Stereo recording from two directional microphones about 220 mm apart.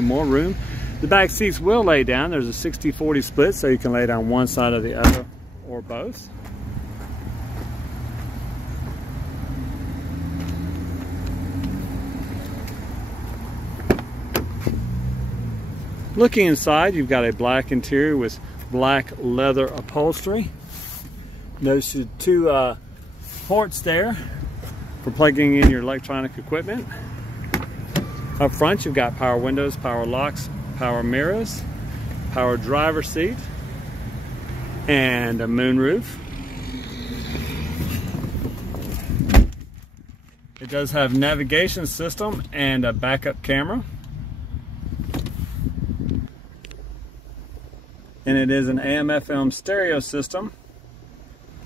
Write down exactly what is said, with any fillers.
More room. The back seats will lay down. There's a sixty forty split, so you can lay down one side or the other or both. Looking inside, you've got a black interior with black leather upholstery. Notice the two uh, ports there for plugging in your electronic equipment. Up front, you've got power windows, power locks, power mirrors, power driver seat, and a moonroof. It does have navigation system and a backup camera. And it is an A M F M stereo system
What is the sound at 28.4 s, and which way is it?
Speech, 10° left (ahead or behind).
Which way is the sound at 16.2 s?
5° left (ahead or behind).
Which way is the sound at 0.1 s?
10° left (ahead or behind).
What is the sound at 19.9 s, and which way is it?
Speech, 15° left (ahead or behind).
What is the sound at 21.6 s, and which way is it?
Speech, 20° left (ahead or behind).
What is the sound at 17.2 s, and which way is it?
Speech, centre (ahead or behind).